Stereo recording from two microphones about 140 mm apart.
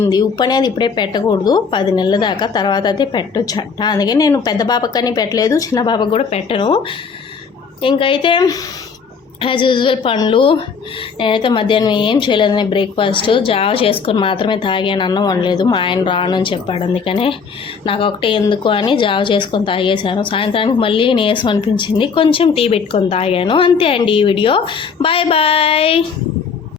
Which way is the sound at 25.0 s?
40° left (ahead or behind).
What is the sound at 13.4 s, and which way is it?
Speech, 40° left (ahead or behind).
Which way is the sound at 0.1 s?
30° left (ahead or behind).